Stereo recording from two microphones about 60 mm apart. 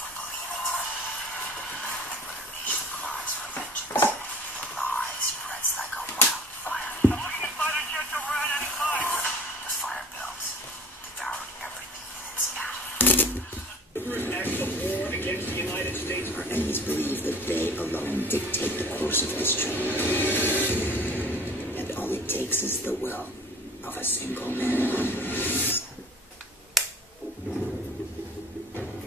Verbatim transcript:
Believe that they alone dictate the course of history. And all it takes is the will of a single man.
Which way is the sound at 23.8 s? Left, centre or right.
Left.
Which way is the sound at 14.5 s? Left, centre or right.
Left.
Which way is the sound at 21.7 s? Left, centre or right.
Left.